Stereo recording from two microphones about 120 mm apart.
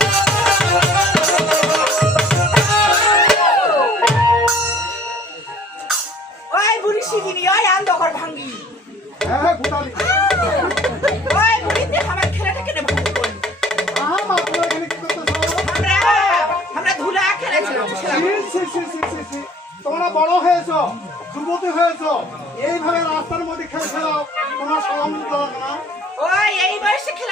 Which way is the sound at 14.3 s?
5° left (ahead or behind).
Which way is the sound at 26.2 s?
Centre (ahead or behind).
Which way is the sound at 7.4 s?
25° left (ahead or behind).